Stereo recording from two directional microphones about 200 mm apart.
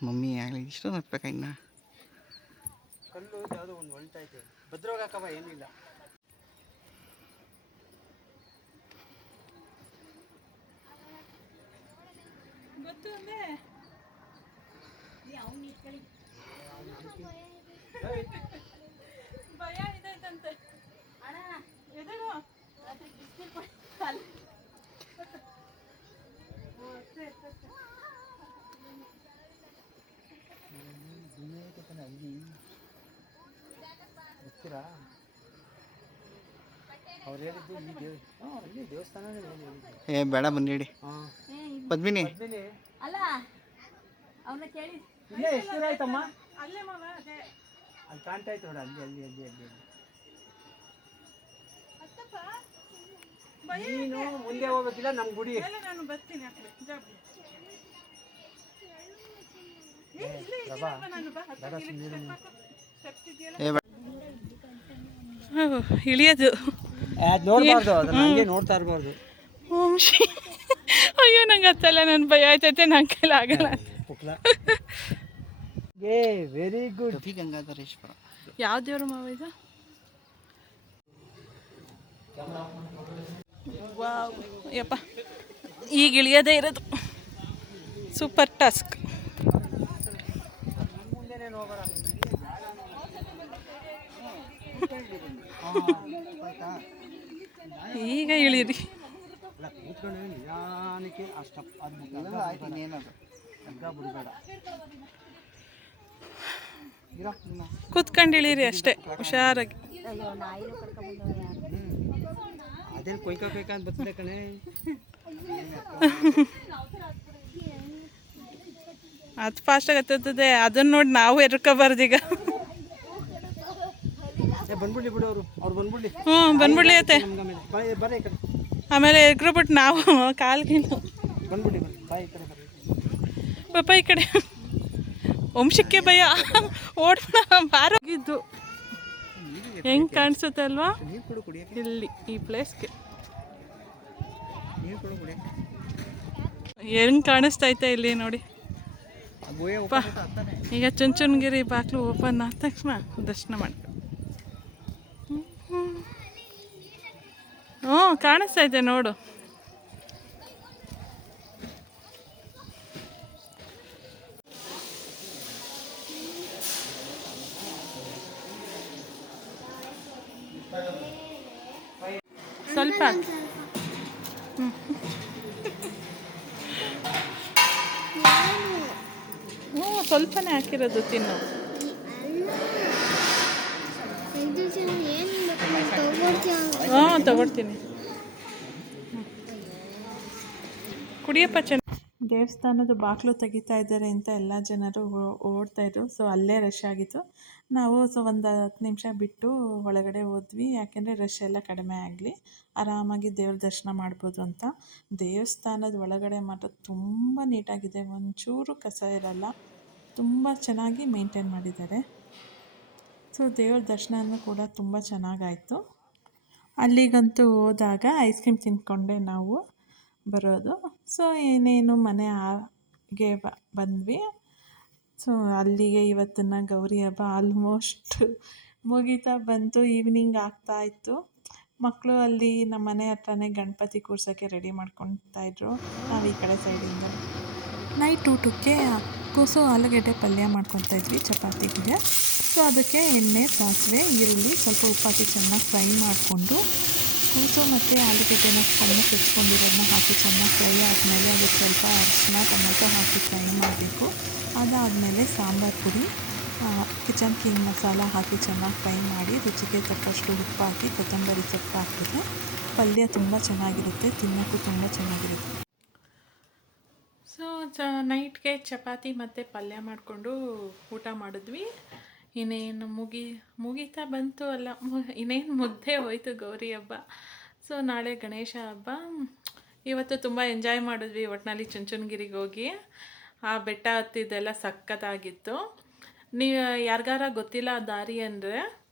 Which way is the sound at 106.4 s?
15° right (ahead or behind).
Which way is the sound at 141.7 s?
5° right (ahead or behind).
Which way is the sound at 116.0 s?
5° right (ahead or behind).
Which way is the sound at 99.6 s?
55° right (ahead or behind).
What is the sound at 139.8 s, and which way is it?
Speech, 10° right (ahead or behind).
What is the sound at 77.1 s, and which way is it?
Speech, 30° left (ahead or behind).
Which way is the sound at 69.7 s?
10° right (ahead or behind).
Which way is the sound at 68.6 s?
55° right (ahead or behind).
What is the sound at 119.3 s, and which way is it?
Speech, centre (ahead or behind).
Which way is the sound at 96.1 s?
45° right (ahead or behind).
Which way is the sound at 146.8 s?
5° left (ahead or behind).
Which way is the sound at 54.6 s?
10° right (ahead or behind).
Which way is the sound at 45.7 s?
15° right (ahead or behind).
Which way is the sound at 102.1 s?
30° right (ahead or behind).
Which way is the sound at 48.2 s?
20° right (ahead or behind).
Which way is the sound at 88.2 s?
5° left (ahead or behind).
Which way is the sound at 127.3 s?
55° right (ahead or behind).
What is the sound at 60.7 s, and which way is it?
Speech, 5° right (ahead or behind).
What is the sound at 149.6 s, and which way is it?
Speech, 55° left (ahead or behind).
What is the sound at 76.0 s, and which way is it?
Speech, 30° right (ahead or behind).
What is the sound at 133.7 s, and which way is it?
Speech, 5° right (ahead or behind).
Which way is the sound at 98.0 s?
Centre (ahead or behind).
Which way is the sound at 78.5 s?
5° right (ahead or behind).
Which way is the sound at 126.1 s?
Centre (ahead or behind).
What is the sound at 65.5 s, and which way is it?
Speech, centre (ahead or behind).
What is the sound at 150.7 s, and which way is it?
Speech, 5° right (ahead or behind).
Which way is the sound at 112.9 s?
60° right (ahead or behind).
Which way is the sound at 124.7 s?
55° right (ahead or behind).